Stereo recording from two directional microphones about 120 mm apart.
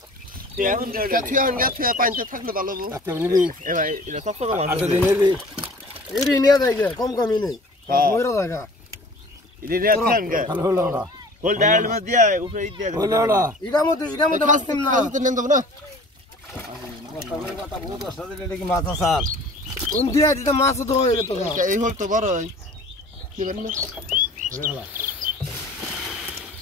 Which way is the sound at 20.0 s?
60° left (ahead or behind).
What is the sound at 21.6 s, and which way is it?
Speech, 90° right.